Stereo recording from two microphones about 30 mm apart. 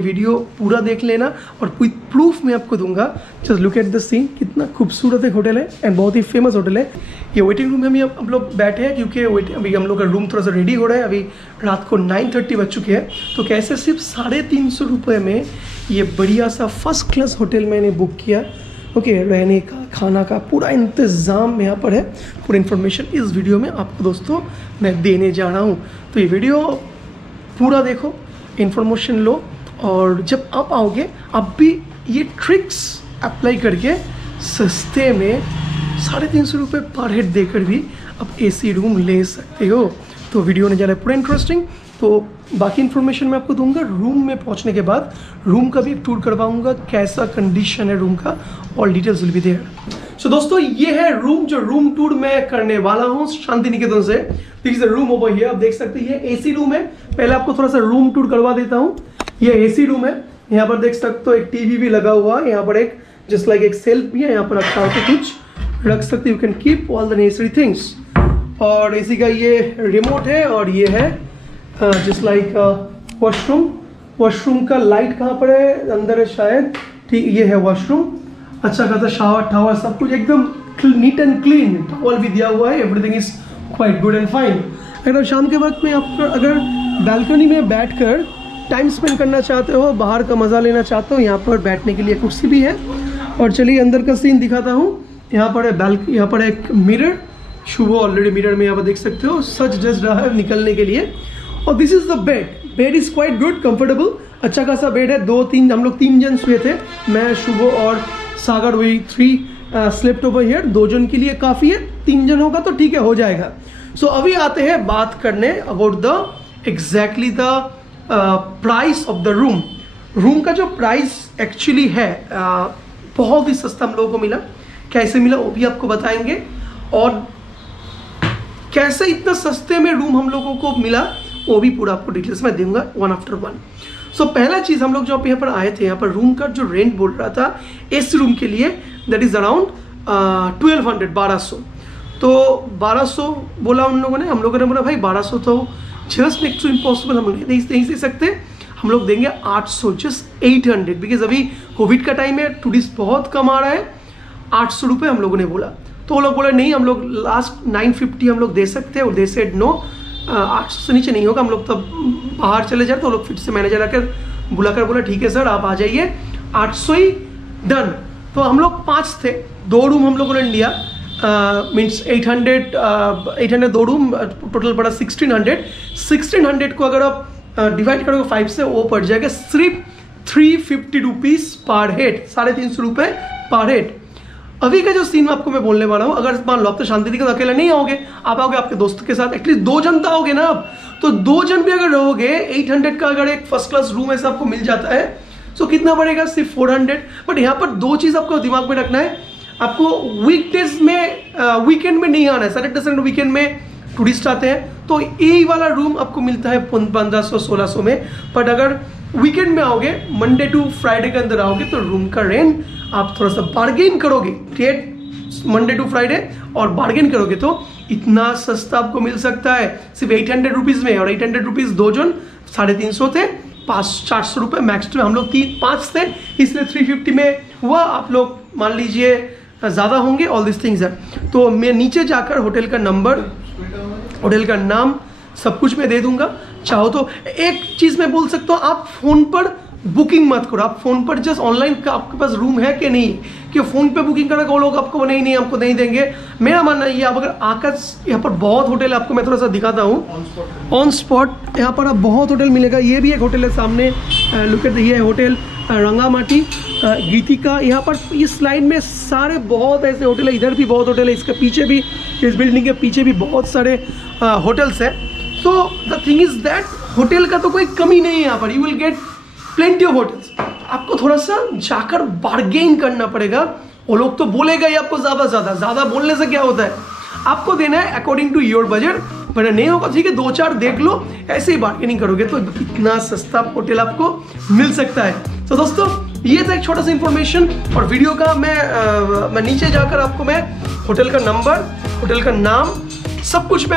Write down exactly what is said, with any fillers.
Video पूरा देख लेना और विद प्रूफ मैं आपको दूंगा। Just look at the scene, कितना खूबसूरत एक होटल है एंड बहुत ही फेमस होटल है। ये वेटिंग रूम में हम हम लोग बैठे हैं क्योंकि वेटिंग अभी हम लोग का रूम थोड़ा सा रेडी हो रहा है। अभी रात को नाइन थर्टी बज चुके हैं, तो कैसे सिर्फ साढ़े तीन सौ रुपये में ये बढ़िया सा फर्स्ट क्लास होटल मैंने बुक किया। ओके okay, रहने का खाना का पूरा इंतज़ाम यहाँ पर है। पूरा इन्फॉर्मेशन इस वीडियो में आपको दोस्तों मैं देने जा रहा हूँ, तो ये वीडियो पूरा देखो, इन्फॉर्मेशन लो और जब आप आओगे आप भी ये ट्रिक्स अप्लाई करके सस्ते में साढ़े तीन सौ रुपये पर हेड देकर भी आप एसी रूम ले सकते हो। तो वीडियो ने जा रहा है पूरा इंटरेस्टिंग, तो बाकी इन्फॉर्मेशन मैं आपको दूंगा। रूम में पहुंचने के बाद रूम का भी टूर करवाऊंगा, कैसा कंडीशन है रूम का, all details will be there. सो दोस्तों ये है रूम, जो रूम टूर मैं करने वाला हूं शांति निकेतन से। This is the room over here, आप देख सकते हैं ये एसी रूम है। पहले आपको थोड़ा सा रूम टूर करवा देता हूँ। ये एसी रूम है, यहाँ पर देख सकते हो एक टीवी भी लगा हुआ है, यहाँ पर एक जस्ट लाइक एक सेल्फ भी है, यहाँ पर अच्छा होकर कुछ रख सकते, you can keep all the necessary things. और एसी का ये रिमोट है और ये है जस्ट लाइक वॉशरूम। वॉशरूम का लाइट कहाँ पर है, अंदर है शायद, ठीक ये है वॉशरूम। अच्छा खासा शावर टावर सब कुछ एकदम नीट एंड क्लीन, टॉवल भी दिया हुआ है, everything is quite good and fine. अगर शाम के वक्त में आप अगर बैल्कनी में बैठकर टाइम स्पेंड करना चाहते हो, बाहर का मज़ा लेना चाहते हो, यहाँ पर बैठने के लिए कुर्सी भी है। और चलिए अंदर का सीन दिखाता हूँ। यहाँ पर है बैल्क यहाँ पर एक मिरर, शुभ ऑलरेडी मिरर में यहाँ पर देख सकते हो सच जज रहा है निकलने के लिए। और this is the bed, bed is quite good, comfortable, अच्छा खासा बेड है। दो तीन हम लोग तीन जन सोए थे, मैं शुभ और सागर, वही थ्री स्लेप्ट ओवर हियर। दो जन के लिए काफ़ी है, तीन जन होगा तो ठीक है, हो जाएगा। सो so, अभी आते हैं बात करने about the exactly the price of the room. Room का जो प्राइस एक्चुअली है uh, बहुत ही सस्ता हम लोगों को मिला। कैसे मिला वो भी आपको बताएंगे, और कैसे इतना सस्ते में रूम हम लोगों को मिला वो भी पूरा आपको डिटेल्स में दूंगा वन आफ्टर वन। सो पहला चीज़, हम लोग जो यहाँ पर आए थे, यहाँ पर रूम का जो रेंट बोल रहा था एसी रूम के लिए, that is around twelve hundred बारह सौ। तो बारह सौ बोला उन लोगों ने, हम लोगों ने बोला भाई बारह सौ तो जस्ट नेक्स्ट टू इम्पॉसिबल, हम लोग नहीं नहीं दे सकते, हम लोग देंगे आठ सौ, जस्ट एट हंड्रेड, बिकॉज अभी कोविड का टाइम है, टूरिस्ट बहुत कम आ रहा है। आठ सौ रुपये हम लोगों ने बोला, तो वो लोग बोले नहीं हम लोग लास्ट नाइन फिफ्टी हम लोग दे सकते हैं, और दे सेड नो, आठ सौ से नीचे नहीं होगा। हम लोग तब बाहर चले जाए, तो वो लोग फिर से मैनेजर आकर बुलाकर बोला ठीक है सर आप आ जाइए, आठ सौ ही डन। तो हम लोग पाँच थे, दो रूम हम लोगों ने लिया, means eight hundred eight hundred दो रूम, टोटल पड़ा सिक्सटीन हंड्रेड। सिक्सटीन हंड्रेड को अगर आप डिवाइड करोगे फाइव से, वो पड़ जाएगा सिर्फ थ्री फिफ्टी रुपीज़ पर हेड, साढ़े तीन सौ रुपये पर हेड। अभी का जो सीन आपको मैं बोलने वाला हूँ, अगर मान लो आप तो शांति निकेतन अकेले नहीं आओगे, आप आओगे आपके दोस्त के साथ, एटलीस्ट दो जन तो आओगे ना आप, तो दो जन भी अगर रहोगे, एट हंड्रेड का अगर एक फर्स्ट क्लास रूम ऐसा आपको मिल जाता है, तो कितना पड़ेगा, सिर्फ फोर हंड्रेड। बट यहाँ पर दो चीज़ आपको दिमाग में रखना है, आपको वीकडेज में, वीकेंड में नहीं आना है। सैटरडे संडे वीकेंड में टूरिस्ट आते हैं, तो यही वाला रूम आपको मिलता है पंद्रह सौ सोलह सौ में। बट अगर वीकेंड में आओगे, मंडे टू फ्राइडे के अंदर आओगे, तो रूम का रेंट आप थोड़ा सा बार्गेन करोगे, ठीक, मंडे टू फ्राइडे, और बार्गेन करोगे तो इतना सस्ता आपको मिल सकता है सिर्फ एट हंड्रेड रुपीज़ में। और एट हंड्रेड रुपीज़ दो जन साढ़े तीन सौ थे, पाँच चार सौ रुपये मैक्स में, हम लोग तीन पाँच थे, इसलिए थ्री फिफ्टी में हुआ। आप लोग मान लीजिए ज़्यादा होंगे, ऑल दिस थिंग्स है। तो मैं नीचे जाकर होटल का नंबर, होटल का नाम सब कुछ मैं दे दूंगा। चाहो तो एक चीज़ मैं बोल सकता हूँ, आप फ़ोन पर बुकिंग मत करो, आप फ़ोन पर जस्ट ऑनलाइन का आपके पास रूम है कि नहीं, कि फ़ोन पे बुकिंग करा वो लोग आपको नहीं नहीं हमको नहीं देंगे। मेरा मानना ये, आप अगर आकर, यहाँ पर बहुत होटल आपको मैं थोड़ा सा दिखाता हूँ ऑन स्पॉट, यहाँ पर आप बहुत होटल मिलेगा। ये भी एक होटल है सामने, लुक एट, ये होटल रंगामाटी गीतिका। यहाँ पर इस लाइन में सारे बहुत ऐसे होटल है, इधर भी बहुत होटल है, इसके पीछे भी, इस बिल्डिंग के पीछे भी बहुत सारे होटल्स है। तो the thing is that hotel का तो कोई कमी नहीं है यहाँ पर, you will get plenty of hotels. आपको थोड़ा सा जाकर बार्गेन करना पड़ेगा, वो लोग तो बोलेगा ही आपको ज़्यादा ज़्यादा ज़्यादा बोलने से क्या होता है, आपको देना है अकॉर्डिंग टू योर बजट। पर नहीं होगा ठीक है, दो चार देख लो, ऐसे ही बार्गेनिंग करोगे तो इतना सस्ता होटल आपको मिल सकता है। तो दोस्तों ये था एक छोटा सा इन्फॉर्मेशन, और वीडियो का मैं आ, मैं नीचे जाकर आपको मैं होटल का नंबर, होटल का नाम सब कुछ मैं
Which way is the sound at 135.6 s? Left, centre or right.
Right.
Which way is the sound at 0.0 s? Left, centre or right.
Right.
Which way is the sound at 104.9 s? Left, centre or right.
Left.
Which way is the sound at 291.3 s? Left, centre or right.
Centre.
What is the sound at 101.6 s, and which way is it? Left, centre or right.
Speech, left.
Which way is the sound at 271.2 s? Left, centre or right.
Right.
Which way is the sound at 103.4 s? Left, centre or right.
Left.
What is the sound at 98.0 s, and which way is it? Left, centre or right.
A man's voice, right.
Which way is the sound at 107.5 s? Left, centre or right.
Right.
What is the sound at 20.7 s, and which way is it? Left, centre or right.
Speech, left.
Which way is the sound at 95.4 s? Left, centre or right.
Centre.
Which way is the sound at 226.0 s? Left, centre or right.
Right.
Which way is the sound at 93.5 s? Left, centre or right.
Left.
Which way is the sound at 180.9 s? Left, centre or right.
Right.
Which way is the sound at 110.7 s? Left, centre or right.
Left.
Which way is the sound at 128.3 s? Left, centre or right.
Right.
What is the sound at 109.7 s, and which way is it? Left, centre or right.
Speech, left.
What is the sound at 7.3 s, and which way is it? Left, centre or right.
A man's voice, centre.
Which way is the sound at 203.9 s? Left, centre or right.
Right.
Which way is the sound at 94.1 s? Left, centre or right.
Left.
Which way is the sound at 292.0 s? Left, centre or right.
Right.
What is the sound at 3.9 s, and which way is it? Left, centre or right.
Speech, left.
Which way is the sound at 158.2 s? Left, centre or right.
Right.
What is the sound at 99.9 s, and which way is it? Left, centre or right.
A man's voice, right.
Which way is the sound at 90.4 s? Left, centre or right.
Left.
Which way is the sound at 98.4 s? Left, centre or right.
Right.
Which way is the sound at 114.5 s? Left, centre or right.
Right.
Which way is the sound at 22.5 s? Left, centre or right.
Centre.